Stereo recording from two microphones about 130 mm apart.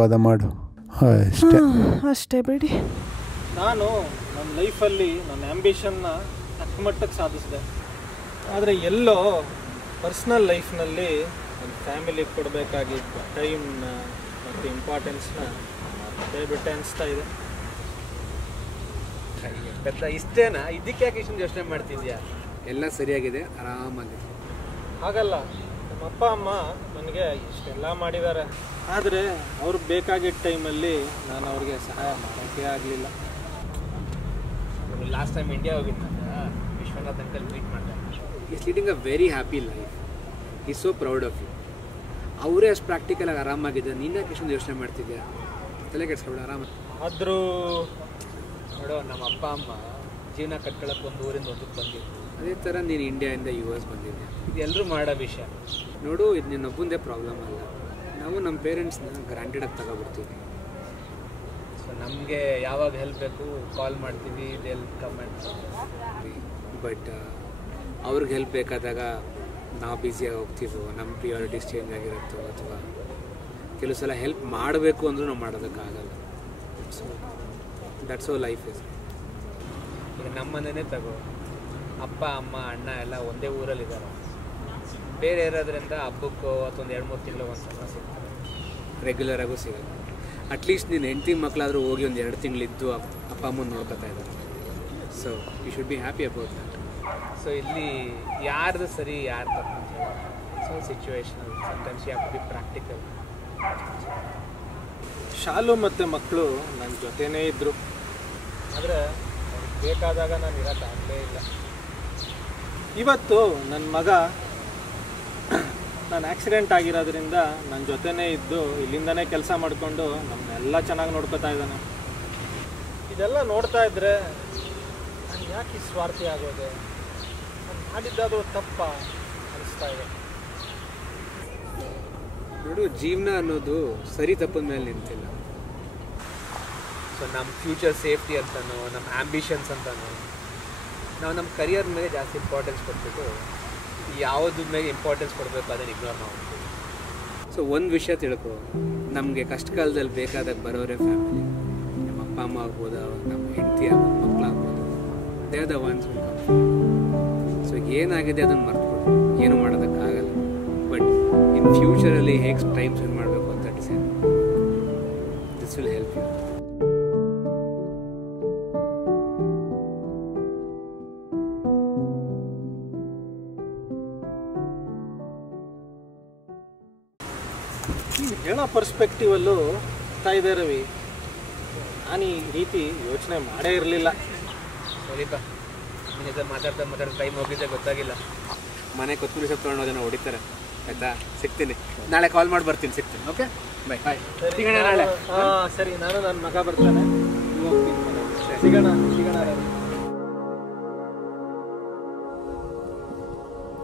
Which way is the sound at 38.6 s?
Centre (ahead or behind).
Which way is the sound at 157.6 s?
Centre (ahead or behind).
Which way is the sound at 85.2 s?
5° left (ahead or behind).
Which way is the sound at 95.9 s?
Centre (ahead or behind).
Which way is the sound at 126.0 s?
10° right (ahead or behind).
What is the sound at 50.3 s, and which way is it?
Speech, 5° left (ahead or behind).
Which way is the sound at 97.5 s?
5° left (ahead or behind).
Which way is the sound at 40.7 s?
Centre (ahead or behind).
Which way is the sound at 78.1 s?
Centre (ahead or behind).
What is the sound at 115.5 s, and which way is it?
Speech, 5° right (ahead or behind).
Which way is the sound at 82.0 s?
5° left (ahead or behind).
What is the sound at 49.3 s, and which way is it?
Speech, 40° right (ahead or behind).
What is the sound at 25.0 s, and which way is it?
Speech, 10° right (ahead or behind).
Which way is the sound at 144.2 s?
Centre (ahead or behind).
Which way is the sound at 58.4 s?
Centre (ahead or behind).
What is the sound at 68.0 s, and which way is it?
Speech, centre (ahead or behind).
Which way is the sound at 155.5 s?
Centre (ahead or behind).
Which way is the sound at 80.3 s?
5° left (ahead or behind).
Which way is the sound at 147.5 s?
Centre (ahead or behind).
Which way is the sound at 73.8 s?
Centre (ahead or behind).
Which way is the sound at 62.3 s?
5° left (ahead or behind).